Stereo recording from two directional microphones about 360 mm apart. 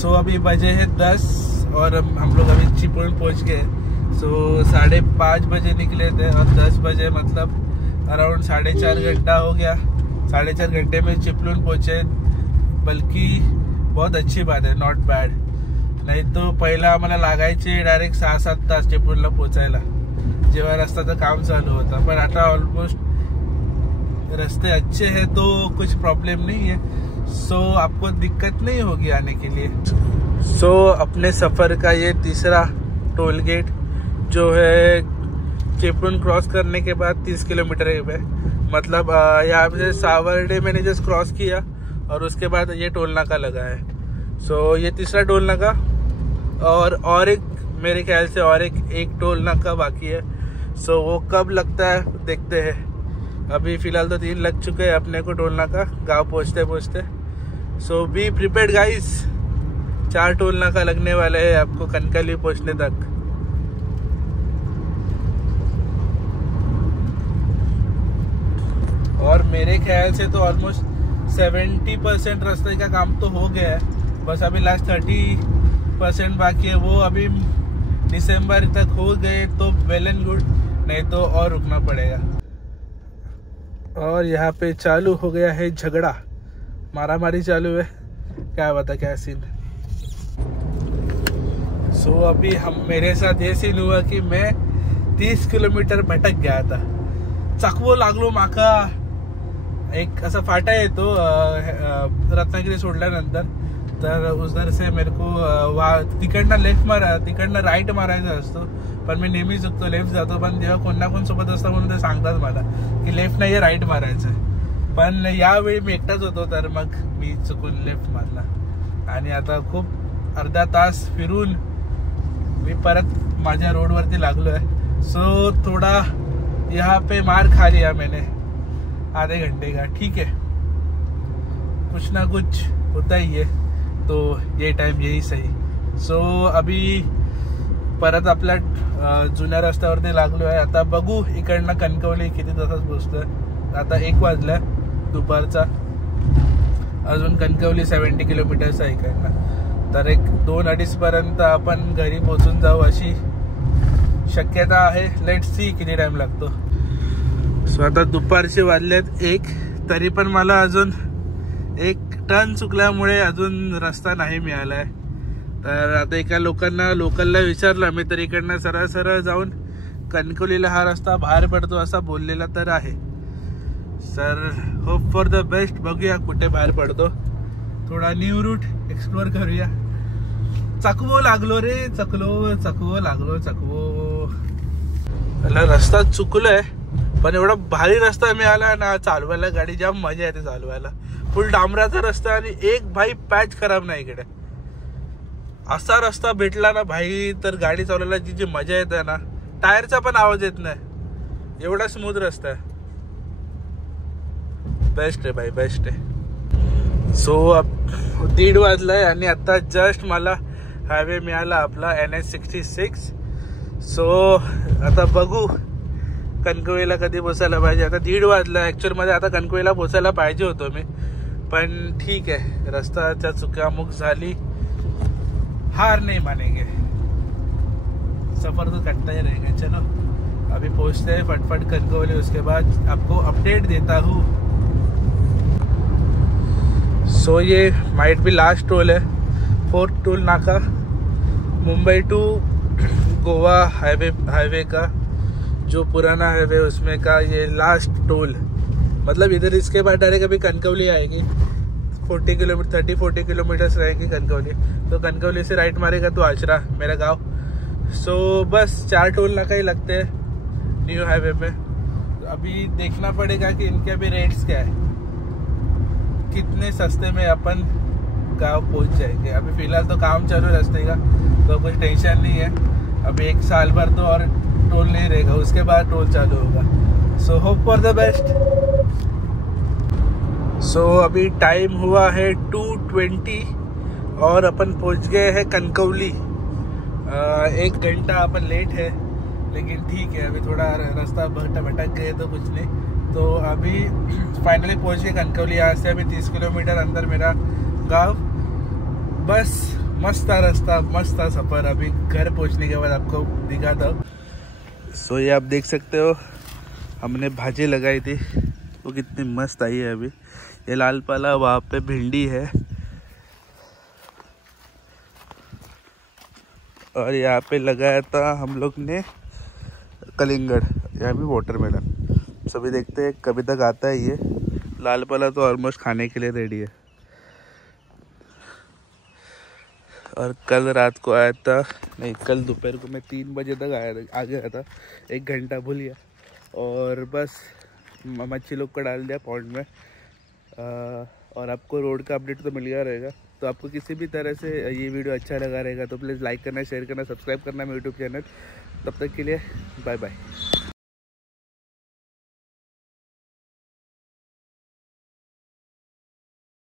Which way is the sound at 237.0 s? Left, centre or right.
Centre.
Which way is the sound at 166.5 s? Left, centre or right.
Centre.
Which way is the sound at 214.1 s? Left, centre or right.
Centre.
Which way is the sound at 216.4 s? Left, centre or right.
Centre.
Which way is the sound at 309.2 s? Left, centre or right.
Centre.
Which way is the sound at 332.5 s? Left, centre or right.
Centre.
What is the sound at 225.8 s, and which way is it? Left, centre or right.
Speech, centre.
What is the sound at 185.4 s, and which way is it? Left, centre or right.
Speech, centre.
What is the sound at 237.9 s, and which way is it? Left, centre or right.
Speech, centre.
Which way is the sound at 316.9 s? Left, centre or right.
Centre.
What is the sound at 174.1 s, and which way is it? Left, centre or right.
Speech, centre.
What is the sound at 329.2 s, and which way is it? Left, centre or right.
Speech, centre.